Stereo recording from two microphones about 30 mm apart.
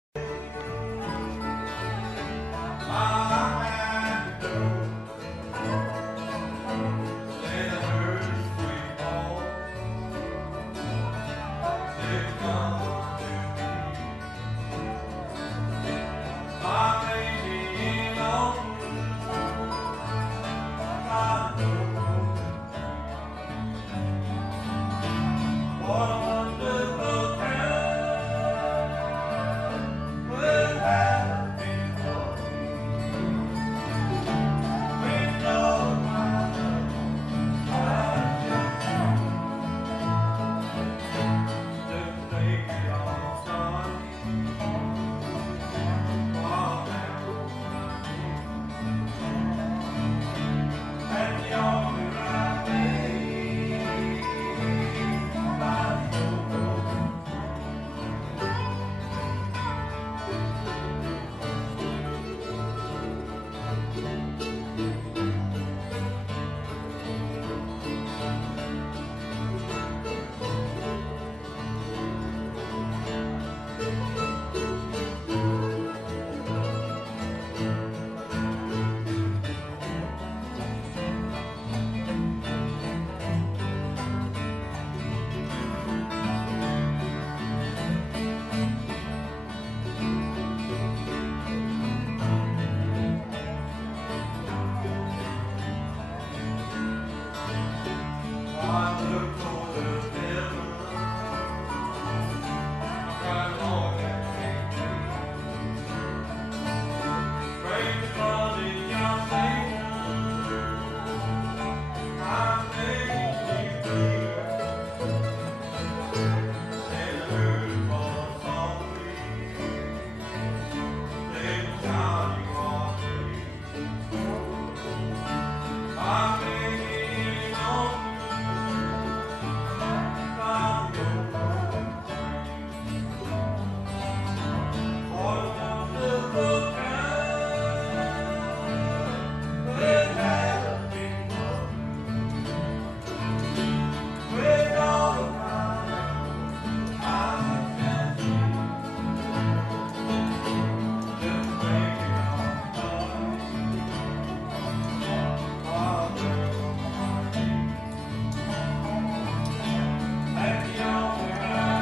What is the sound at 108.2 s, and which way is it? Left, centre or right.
Music, centre.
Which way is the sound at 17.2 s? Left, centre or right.
Left.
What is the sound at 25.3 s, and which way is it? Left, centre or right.
Music, left.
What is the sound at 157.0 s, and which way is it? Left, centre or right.
Music, centre.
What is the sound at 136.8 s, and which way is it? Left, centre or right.
Music, centre.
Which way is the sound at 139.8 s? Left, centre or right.
Left.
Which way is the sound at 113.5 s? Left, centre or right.
Centre.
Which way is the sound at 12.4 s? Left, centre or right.
Left.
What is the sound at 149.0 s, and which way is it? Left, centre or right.
Music, centre.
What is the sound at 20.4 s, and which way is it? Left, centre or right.
Music, centre.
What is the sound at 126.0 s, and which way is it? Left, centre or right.
Music, centre.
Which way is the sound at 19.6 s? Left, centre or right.
Left.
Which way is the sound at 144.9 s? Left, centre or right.
Left.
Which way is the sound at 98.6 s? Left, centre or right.
Centre.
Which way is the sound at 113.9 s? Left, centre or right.
Left.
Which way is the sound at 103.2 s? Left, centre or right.
Centre.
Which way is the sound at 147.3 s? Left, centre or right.
Centre.